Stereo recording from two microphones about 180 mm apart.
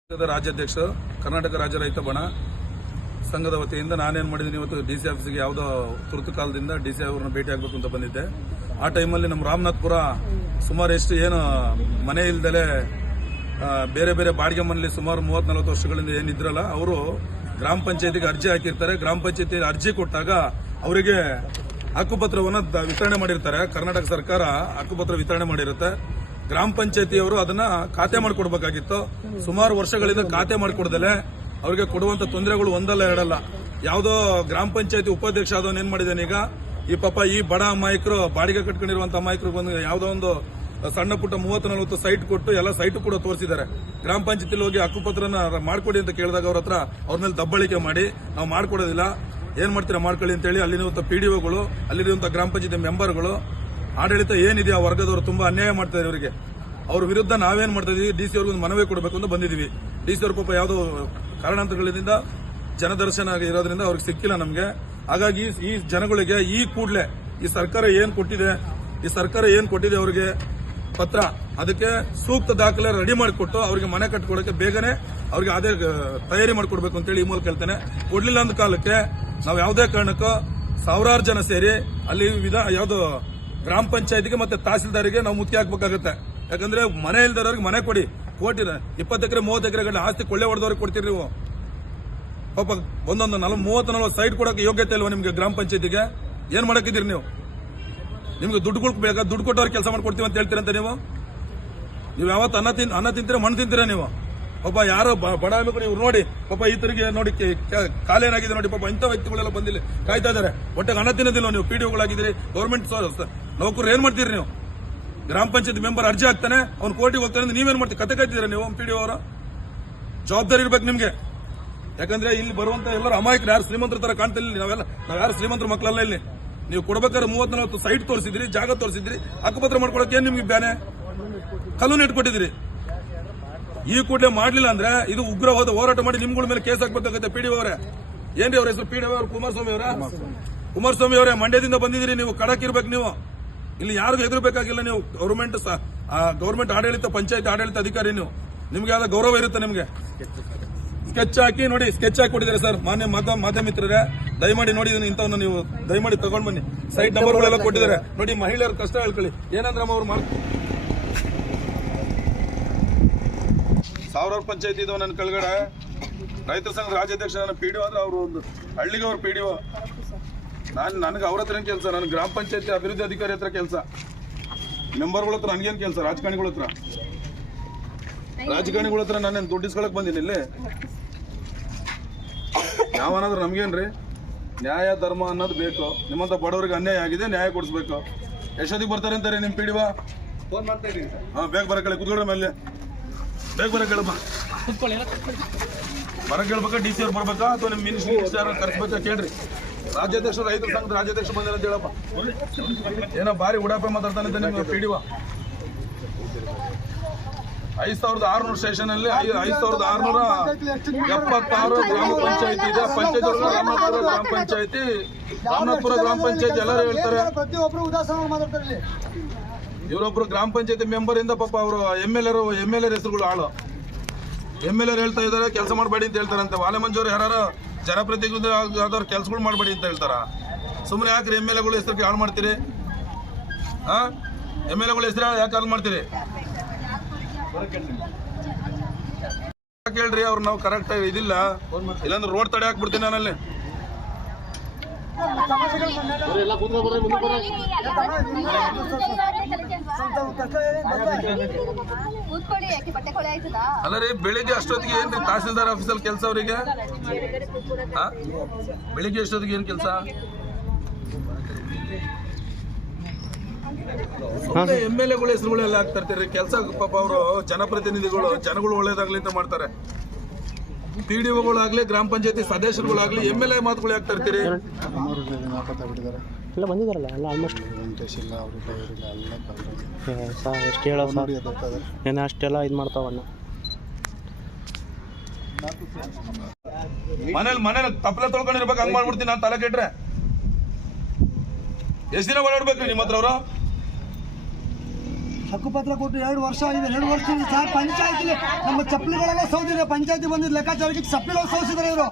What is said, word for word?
ರಾಜ್ಯಾಧ್ಯಕ್ಷ ಕರ್ನಾಟಕ ರಾಜ್ಯ ರೈತ ಬಣ ಸಂಘದ ವತಿಯಿಂದ ನಾನೇನು ಮಾಡಿದ್ದೀನಿ, ಇವತ್ತು ಡಿಸಿ ಆಫೀಸ್ಗೆ ಯಾವುದೋ ತುರ್ತು ಕಾಲದಿಂದ ಡಿಸಿ ಅವರನ್ನ ಭೇಟಿ ಆಗಬೇಕು ಅಂತ ಬಂದಿದ್ದೆ. ಆ ಟೈಮಲ್ಲಿ ನಮ್ಮ ರಾಮನಾಥ್ಪುರ ಸುಮಾರು ಎಷ್ಟು ಏನು ಮನೆ ಇಲ್ದಲೆ ಬೇರೆ ಬೇರೆ ಬಾಡಿಗೆ ಮನೆಯಲ್ಲಿ ಸುಮಾರು ಮೂವತ್ ನಲವತ್ತು ವರ್ಷಗಳಿಂದ ಏನಿದ್ರಲ್ಲ, ಅವರು ಗ್ರಾಮ ಪಂಚಾಯತಿಗೆ ಅರ್ಜಿ ಹಾಕಿರ್ತಾರೆ. ಗ್ರಾಮ ಪಂಚಾಯತಿ ಅರ್ಜಿ ಕೊಟ್ಟಾಗ ಅವರಿಗೆ ಹಕ್ಕುಪತ್ರವನ್ನು ವಿತರಣೆ ಮಾಡಿರ್ತಾರೆ. ಕರ್ನಾಟಕ ಸರ್ಕಾರ ಹಕ್ಕುಪತ್ರ ವಿತರಣೆ ಮಾಡಿರುತ್ತೆ. ಗ್ರಾಮ ಪಂಚಾಯತಿಯವರು ಅದನ್ನ ಖಾತೆ ಮಾಡಿಕೊಡ್ಬೇಕಾಗಿತ್ತು. ಸುಮಾರು ವರ್ಷಗಳಿಂದ ಖಾತೆ ಮಾಡಿಕೊಡದಲೆ ಅವರಿಗೆ ಕೊಡುವಂತ ತೊಂದರೆಗಳು ಒಂದಲ್ಲ ಎರಡಲ್ಲ. ಯಾವುದೋ ಗ್ರಾಮ ಪಂಚಾಯತಿ ಉಪಾಧ್ಯಕ್ಷ ಆದವನ್ ಏನ್ ಮಾಡಿದಾನೆ, ಈಗ ಈ ಪಾಪ ಈ ಬಡ ಅಮಾಯಕರು ಬಾಡಿಗೆ ಕಟ್ಕೊಂಡಿರುವಂತ ಅಮಾಯಕರು ಬಂದು ಯಾವುದೋ ಒಂದು ಸಣ್ಣ ಪುಟ್ಟ ಮೂವತ್ತು ನಲವತ್ತು ಸೈಟ್ ಕೊಟ್ಟು ಎಲ್ಲ ಸೈಟ್ ಕೂಡ ತೋರಿಸಿದ್ದಾರೆ. ಗ್ರಾಮ ಪಂಚಾಯತಿಲಿ ಹೋಗಿ ಹಕ್ಕುಪತ್ರನ ಮಾಡ್ಕೊಡಿ ಅಂತ ಕೇಳಿದಾಗ ಅವ್ರ ಹತ್ರ ಅವ್ರ ಮೇಲೆ ದಬ್ಬಳಿಕೆ ಮಾಡಿ ನಾವು ಮಾಡ್ಕೊಡೋದಿಲ್ಲ, ಏನ್ ಮಾಡ್ತೀರಾ ಮಾಡ್ಕೊಳ್ಳಿ ಅಂತ ಹೇಳಿ ಅಲ್ಲಿರುವಂತ ಪಿಡಿಒಗಳು, ಅಲ್ಲಿರುವಂತ ಗ್ರಾಮ ಪಂಚಾಯತಿ ಮೆಂಬರ್ಗಳು, ಆಡಳಿತ ಏನಿದೆ ಆ ವರ್ಗದವರು ತುಂಬಾ ಅನ್ಯಾಯ ಮಾಡ್ತಾರೆ ಇವರಿಗೆ. ಅವ್ರ ವಿರುದ್ಧ ನಾವೇನ್ ಮಾಡ್ತಾ ಇದೀವಿ, ಡಿಸಿ ಅವ್ರಿಗೆ ಒಂದು ಮನವಿ ಕೊಡಬೇಕು ಅಂತ ಬಂದಿದೀವಿ. ಡಿಸಿ ಅವ್ರ ಪಾಪ ಯಾವುದೋ ಕಾರಣಾಂತರಗಳಿಂದ ಜನದರ್ಶನ ಇರೋದ್ರಿಂದ ಅವ್ರಿಗೆ ಸಿಕ್ಕಿಲ್ಲ ನಮಗೆ. ಹಾಗಾಗಿ ಈ ಜನಗಳಿಗೆ ಈ ಕೂಡಲೇ ಈ ಸರ್ಕಾರ ಏನ್ ಕೊಟ್ಟಿದೆ ಈ ಸರ್ಕಾರ ಏನ್ ಕೊಟ್ಟಿದೆ ಅವರಿಗೆ ಪತ್ರ, ಅದಕ್ಕೆ ಸೂಕ್ತ ದಾಖಲೆ ರೆಡಿ ಮಾಡಿಕೊಟ್ಟು ಅವರಿಗೆ ಮನೆ ಕಟ್ಕೊಡಕ್ಕೆ ಬೇಗನೆ ಅವ್ರಿಗೆ ಅದೇ ತಯಾರಿ ಮಾಡಿಕೊಡ್ಬೇಕು ಅಂತ ಹೇಳಿ ಈ ಮೂಲಕ ಹೇಳ್ತೇನೆ. ಕೊಡ್ಲಿಲ್ಲ ಅಂದ ಕಾಲಕ್ಕೆ ನಾವು ಯಾವುದೇ ಕಾರಣಕ್ಕೂ ಸಾವಿರಾರು ಜನ ಸೇರಿ ಅಲ್ಲಿ ವಿಧಾ ಯಾವ್ದು ಗ್ರಾಮ ಪಂಚಾಯತಿಗೆ ಮತ್ತೆ ತಹಸೀಲ್ದಾರಿಗೆ ನಾವು ಮುತ್ತಿ ಹಾಕ್ಬೇಕಾಗುತ್ತೆ. ಯಾಕಂದ್ರೆ ಮನೆ ಇಲ್ದವ್ರಿಗೆ ಮನೆ ಕೊಡಿ, ಕೋಟಿ ಇಪ್ಪತ್ತು ಎಕರೆ ಮೂವತ್ತು ಎಕರೆ ಗಂಟೆ ಆಸ್ತಿ ಕೊಳ್ಳೆ ಹೊಡೆದವ್ರಿಗೆ ಕೊಡ್ತೀರಿ ನೀವು. ಪಾಪ ಒಂದೊಂದು ನಲ್ ಮೂವತ್ತು ನಲ್ವತ್ತು ಸೈಟ್ ಕೊಡಕ್ಕೆ ಯೋಗ್ಯತೆ ಇಲ್ವಾ ನಿಮ್ಗೆ? ಗ್ರಾಮ ಪಂಚಾಯತಿಗೆ ಏನ್ ಮಾಡಕ್ಕಿದ್ದೀರಿ ನೀವು? ನಿಮ್ಗೆ ದುಡ್ಡು ಬೇಕಾ? ದುಡ್ಡು ಕೊಟ್ಟವ್ರಿಗೆ ಕೆಲಸ ಮಾಡ್ಕೊಡ್ತೀವಿ ಅಂತ ಹೇಳ್ತೀರಂತ ನೀವು. ನೀವು ಯಾವತ್ತು ಅನ್ನ ತಿನ್ ಅನ್ನ ತಿಂತೀರಾ ಮಣ್ಣು ತಿಂತೀರಾ ನೀವು? ಪಾಪ ಯಾರೋ ಬಡ ಇವ್ರು ನೋಡಿ, ಪಾಪ ಈ ತರಿಗೆ ನೋಡಿ ಕಾಲೇನಾಗಿದೆ ನೋಡಿ, ಪಾಪ ಇಂಥ ವ್ಯಕ್ತಿಗಳೆಲ್ಲ ಬಂದಿಲ್ಲ ಕಾಯ್ತಾ ಇದಾರೆ. ಒಟ್ಟಿಗೆ ಅನ್ನ ತಿನ್ನೋದಿಲ್ಲ ನೀವು. ಪಿಡಿಒಗಳಾಗಿದ್ದೀರಿ, ಗೌರ್ಮೆಂಟ್ ನೌಕರು ಏನ್ ಮಾಡ್ತೀರಿ ನೀವು? ಗ್ರಾಮ ಪಂಚಾಯತ್ ಮೆಂಬರ್ ಅರ್ಜಿ ಹಾಕ್ತಾನೆ, ಅವ್ನು ಕೋರ್ಟಿಗೆ ಹೋಗ್ತಾನೆ, ನೀವೇನ್ ಮಾಡ್ತೀರಿ? ಕತೆ ಕಾಯ್ತಿದ್ದೀರಾ ನೀವು? ಪಿಡಿಒ ಅವರ ಜವಾಬ್ದಾರಿ ಇರ್ಬೇಕು ನಿಮ್ಗೆ. ಯಾಕಂದ್ರೆ ಇಲ್ಲಿ ಬರುವಂತ ಎಲ್ಲರೂ ಅಮಾಯಕರು, ಯಾರು ಶ್ರೀಮಂತರ ತರ ಕಾಣ್ತಿಲ್ಲ. ನಾವೆಲ್ಲ ನಾವ್ ಯಾರು ಶ್ರೀಮಂತರ ಮಕ್ಕಳಲ್ಲ. ಇಲ್ಲಿ ನೀವು ಕೊಡ್ಬೇಕಾದ್ರೆ ಮೂವತ್ ನಲವತ್ತು ಸೈಟ್ ತೋರಿಸಿದ್ರಿ, ಜಾಗ ತೋರಿಸಿದ್ರಿ, ಹಕ್ಕುಪತ್ರ ಮಾಡ್ಕೊಳಕ್ಕೆ ಏನ್ ನಿಮ್ಗೆ ಬ್ಯಾನೆ? ಕಾನೂನು ಇಟ್ಕೊಟ್ಟಿದ್ರಿ. ಈ ಕೂಡಲೇ ಮಾಡ್ಲಿಲ್ಲ ಅಂದ್ರೆ ಇದು ಉಗ್ರವಾದ ಹೋರಾಟ ಮಾಡಿ ನಿಮ್ಗಳ ಮೇಲೆ ಕೇಸ್ ಹಾಕ್ಬೇಕಾಗುತ್ತೆ. ಪಿಡಿಒ ಅವರೇ, ಏನ್ರಿ ಅವ್ರ ಹೆಸರು? ಪಿಡಿಒ ಅವರು ಕುಮಾರಸ್ವಾಮಿ ಅವರ ಕುಮಾರಸ್ವಾಮಿ ಅವರೇ, ಮಂಡ್ಯದಿಂದ ಬಂದಿದ್ದೀರಿ ನೀವು, ಕಡಕ್ ಇರ್ಬೇಕು ನೀವು. ಇಲ್ಲಿ ಯಾರಿಗೂ ಹೆದರ್ಬೇಕಾಗಿಲ್ಲ ನೀವು. ಗೌರ್ಮೆಂಟ್ ಗೌರ್ಮೆಂಟ್ ಆಡಳಿತ, ಪಂಚಾಯತ್ ಆಡಳಿತ ಅಧಿಕಾರಿ ನೀವು. ನಿಮ್ಗೆ ಯಾವ್ದು ಗೌರವ ಇರುತ್ತೆ ನಿಮ್ಗೆ? ಸ್ಕೆಚ್ ಹಾಕಿ ನೋಡಿ, ಸ್ಕೆಚ್ ಹಾಕಿ ಕೊಟ್ಟಿದ್ದಾರೆ ಸರ್. ಮಾನ್ಯ ಮಾಧ್ಯಮ ಮಿತ್ರರೇ, ದಯಮಾಡಿ ನೋಡಿ ಇಂಥವನ್ನ ನೀವು ದಯಮಾಡಿ ತಗೊಂಡ್ ಬನ್ನಿ. ಸೈಟ್ ನಂಬರ್ಗಳೆಲ್ಲ ಕೊಟ್ಟಿದ್ದಾರೆ ನೋಡಿ. ಮಹಿಳೆಯರ ಕಷ್ಟ ಹೇಳ್ಕೊಳ್ಳಿ. ಏನಂದ್ರೆ ಅವ್ರು ಮಾಡ್ ಸಾವಿರಾರು ಪಂಚಾಯತಿ ಇದಾವ ನನ್ನ ಕೆಳಗಡೆ. ರೈತರ ಸಂಘದ ರಾಜ್ಯಾಧ್ಯಕ್ಷ ಪಿಡಿಒ ಅಂದ್ರೆ ಅವರು ಒಂದು ಹಳ್ಳಿಗೆ ಅವ್ರ ಪಿಡಿಒ ನಾನು ನನಗೆ ಅವ್ರ ಹತ್ರ ಏನು ಕೆಲಸ? ನಾನು ಗ್ರಾಮ ಪಂಚಾಯತಿ ಅಭಿವೃದ್ಧಿ ಅಧಿಕಾರಿ ಹತ್ರ ಕೆಲಸ, ಮೆಂಬರ್ಗಳ ಹತ್ರ ನನಗೇನು ಕೆಲಸ? ರಾಜಕಾರಣಿಗಳ ಹತ್ರ ರಾಜಕಾರಣಿಗಳ ಹತ್ರ ನಾನೇನು ದುಡ್ಡಿಸ್ಕೊಳಕ್ ಬಂದೀನಿ ಇಲ್ಲಿ? ಯಾವನಾದ್ರೂ ನಮ್ಗೇನ್ರಿ ನ್ಯಾಯ ಧರ್ಮ ಅನ್ನೋದು ಬೇಕು. ನಿಮ್ಮಂತ ಬಡವರಿಗೆ ಅನ್ಯಾಯ ಆಗಿದೆ, ನ್ಯಾಯ ಕೊಡಿಸ್ಬೇಕು. ಎಷ್ಟೊತ್ತಿಗೆ ಬರ್ತಾರೆ ಅಂತಾರೆ ನಿಮ್ಮ ಪಿ ಡಿ ಒ? ಫೋನ್ ಮಾಡ್ತಾ ಇದ್ದೀನಿ ಸರ್. ಹಾಂ, ಬೇಗ ಬರ ಕೇಳಿ, ಕೂತ್ಕೊಳ್ಳಿ ಮೇಲೆ, ಬೇಗ ಬರ ಕೇಳಪ್ಪ, ಬರ ಕೇಳ್ಬೇಕಾ? ಡಿ ಸಿ ಅವ್ರು ಬರ್ಬೇಕಾ ಅಥವಾ ನಿಮ್ಮ ಮಿನಿಸ್ಟ್ರಿ ಯಾರು ಕರೆಸ್ಬೇಕಾ ಕೇಳ್ರಿ. ರಾಜ್ಯಾಧ್ಯಕ್ಷರು ರೈತರ ಸಂಘದ ರಾಜ್ಯಾಧ್ಯಕ್ಷ ಬಂದಿಲ್ಲ ಅಂತ ಹೇಳಪ್ಪ. ಏನೋ ಭಾರಿ ಉಡಾಪೆ ಮಾತಾಡ್ತಾನೆ ನಿಮ್ಮ ಪಿ ಡಿ ಒ. ಐದು ಸಾವಿರದ ಆರುನೂರು ಸ್ಟೇಷನ್ ಅಲ್ಲಿ ಐದು ಸಾವಿರದ ಆರುನೂರ ಎಪ್ಪತ್ತಾರು ಗ್ರಾಮ ಪಂಚಾಯತಿ ಇದೆ. ಪಂಚಾಯತ್ ರಾಮನಾಥಪುರ ಗ್ರಾಮ ಪಂಚಾಯತಿ ರಾಮನಾಥಪುರ ಗ್ರಾಮ ಪಂಚಾಯತಿ ಎಲ್ಲರೂ ಹೇಳ್ತಾರೆ. ಇವರೊಬ್ರು ಗ್ರಾಮ ಪಂಚಾಯತಿ ಮೆಂಬರ್ ಇಂದ ಪಾಪ ಅವರು ಎಮ್ ಎಲ್ ಎರು ಎಮ್ ಎಲ್ ಎರ್ ಹೆಸರುಗಳು ಆಳು ಎಮ್ ಎಲ್ ಎರ್ ಹೇಳ್ತಾ ಇದಾರೆ ಕೆಲಸ ಮಾಡಬೇಡಿ ಅಂತ ಹೇಳ್ತಾರಂತೆ. ವಾಲೆ ಮಂಜೂರು ಯಾರು ಜನಪ್ರತಿನಿಧಿ ಆದವ್ರು ಕೆಲಸಗಳು ಮಾಡಬೇಡಿ ಅಂತ ಹೇಳ್ತಾರ. ಸುಮ್ಮನೆ ಯಾಕ್ರಿ ಎಮ್ ಎಲ್ ಎಗಳ ಹೆಸರಿಗೆ ಹಾಳು ಮಾಡ್ತೀರಿ? ಹಾ, ಎಮ್ ಎಲ್ ಎಗಳ ಹೆಸರು ಯಾಕೆ ಹಾಳು ಮಾಡ್ತೀರಿ? ಕೇಳ್ರಿ ಅವ್ರು. ನಾವು ಕರೆಕ್ಟ್ ಇದಿಲ್ಲ, ಇಲ್ಲಾಂದ್ರೆ ರೋಡ್ ತಡೆ ಹಾಕ್ಬಿಡ್ತೀನಿ ನಾನಲ್ಲಿ. ಅಲ್ಲ ರೀ, ಬೆಳಿಗ್ಗೆ ಅಷ್ಟೊತ್ತಿಗೆ ಏನ್ರಿ ತಹಸೀಲ್ದಾರ್ ಆಫೀಸಲ್ಲಿ ಕೆಲಸ ಅವರಿಗೆ? ಬೆಳಿಗ್ಗೆ ಅಷ್ಟೊತ್ತಿಗೆ ಏನ್ ಕೆಲಸ? ಎಮ್ ಎಲ್ ಎಗಳ ಹೆಸರುಗಳೆಲ್ಲ ಆಗ್ತಾ ಇರ್ತಾರೆ ಕೆಲಸ. ಪಾಪ ಅವರು ಜನಪ್ರತಿನಿಧಿಗಳು ಜನಗಳು ಒಳ್ಳೇದಾಗ್ಲಿ ಅಂತ ಮಾಡ್ತಾರೆ. ಪಿ ಡಿ ಒಗಳಾಗ್ಲಿ ಗ್ರಾಮ ಪಂಚಾಯತಿ ಸದಸ್ಯರುಗಳಾಗ್ಲಿ ಎಮ್ ಎಲ್ ಎ ಮಾತುಗಳು ಆಗ್ತಾ ಇರ್ತೀರಿ. ಅಷ್ಟೆಲ್ಲ ಇದು ಮಾಡ್ತಾವಣ್ಣ. ಮನೇಲಿ ಮನೇಲಿ ತಪ್ಪಲೆ ತೊಳ್ಕೊಂಡಿರ್ಬೇಕು, ಹಂಗ್ ಮಾಡ್ಬಿಡ್ತೀನಿ ನಾನು. ತಲೆ ಕೆಟ್ರೆ ಎಷ್ಟು ದಿನ ಓಡಾಡ್ಬೇಕ್ರಿ ನಿಮ್ಮ ಹತ್ರ ಅವರು? ಹಕ್ಕುಪತ್ರ ಕೊಟ್ಟು ಎರಡು ವರ್ಷ ಆಗಿದೆ. ಎರಡು ವರ್ಷದಿಂದ ಸರ್ ಪಂಚಾಯತಿ ನಮ್ಮ ಚಪ್ಪಲಿಗಳೆಲ್ಲ ಸೋದಿದೆ. ಪಂಚಾಯತಿ ಬಂದಿದ್ದು ಲೆಕ್ಕಾಚಾರಕ್ಕೆ ಚಪ್ಪಲಿಗಳು ಸೋಸಿದ್ದಾರೆ ಇವರು.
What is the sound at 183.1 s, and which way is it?
A man's voice, 10° right (ahead or behind).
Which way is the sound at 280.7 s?
20° right (ahead or behind).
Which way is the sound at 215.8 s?
5° left (ahead or behind).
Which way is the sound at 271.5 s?
20° right (ahead or behind).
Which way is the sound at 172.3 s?
Centre (ahead or behind).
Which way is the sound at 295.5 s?
30° right (ahead or behind).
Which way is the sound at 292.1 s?
15° right (ahead or behind).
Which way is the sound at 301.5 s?
25° right (ahead or behind).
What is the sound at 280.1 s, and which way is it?
Speech, 5° right (ahead or behind).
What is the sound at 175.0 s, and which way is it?
A man's voice, 15° right (ahead or behind).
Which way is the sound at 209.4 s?
10° right (ahead or behind).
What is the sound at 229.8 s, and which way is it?
A man's voice, 15° right (ahead or behind).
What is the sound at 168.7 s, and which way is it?
A man's voice, 20° right (ahead or behind).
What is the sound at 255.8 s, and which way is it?
Speech, 5° left (ahead or behind).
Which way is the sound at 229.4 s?
30° right (ahead or behind).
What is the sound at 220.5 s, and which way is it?
A man's voice, centre (ahead or behind).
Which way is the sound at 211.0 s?
35° right (ahead or behind).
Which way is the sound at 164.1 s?
Centre (ahead or behind).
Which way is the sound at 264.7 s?
35° right (ahead or behind).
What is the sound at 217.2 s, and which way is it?
Speech, 10° right (ahead or behind).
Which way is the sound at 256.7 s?
30° right (ahead or behind).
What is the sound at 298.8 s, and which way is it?
Speech, 30° right (ahead or behind).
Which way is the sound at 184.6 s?
Centre (ahead or behind).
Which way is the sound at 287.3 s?
10° right (ahead or behind).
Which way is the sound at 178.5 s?
30° right (ahead or behind).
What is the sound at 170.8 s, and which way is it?
A man's voice, 20° right (ahead or behind).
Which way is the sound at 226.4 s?
15° right (ahead or behind).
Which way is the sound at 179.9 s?
15° right (ahead or behind).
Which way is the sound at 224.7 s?
25° right (ahead or behind).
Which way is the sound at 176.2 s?
30° right (ahead or behind).